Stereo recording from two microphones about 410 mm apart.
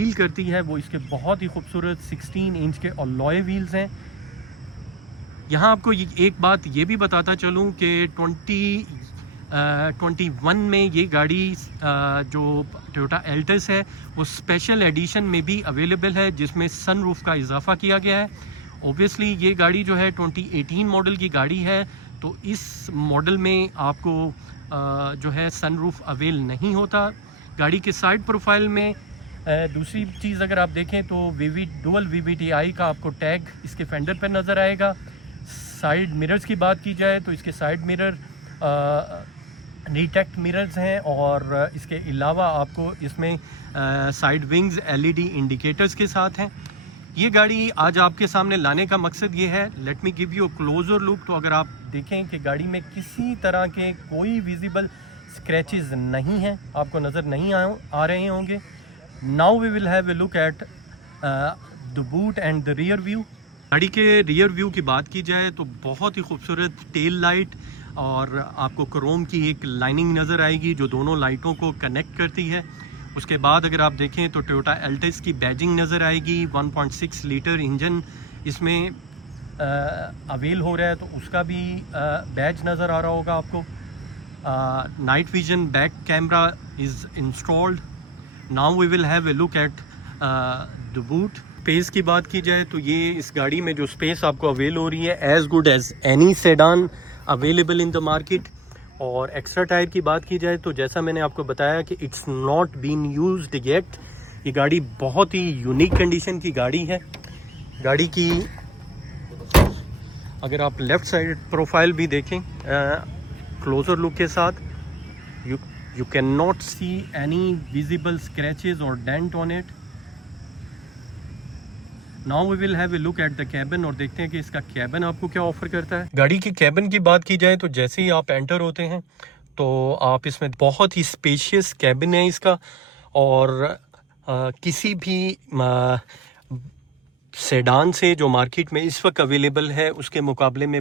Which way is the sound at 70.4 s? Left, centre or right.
Centre.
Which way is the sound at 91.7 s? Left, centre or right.
Centre.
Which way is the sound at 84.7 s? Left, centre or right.
Centre.